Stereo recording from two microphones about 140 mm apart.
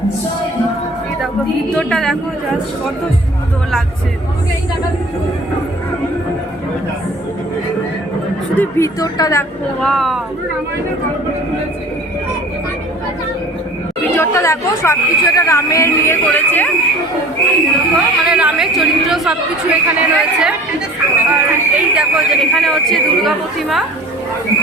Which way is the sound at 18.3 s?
5° right (ahead or behind).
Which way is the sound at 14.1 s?
20° left (ahead or behind).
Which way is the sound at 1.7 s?
5° left (ahead or behind).